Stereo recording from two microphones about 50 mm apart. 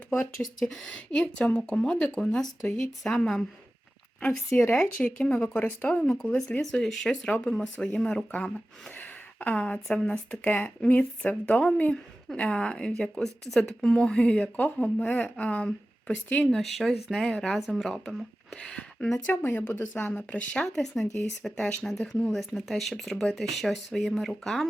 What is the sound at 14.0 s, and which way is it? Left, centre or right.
Speech, left.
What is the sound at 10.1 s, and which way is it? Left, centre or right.
A woman's voice, left.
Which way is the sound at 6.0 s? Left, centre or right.
Centre.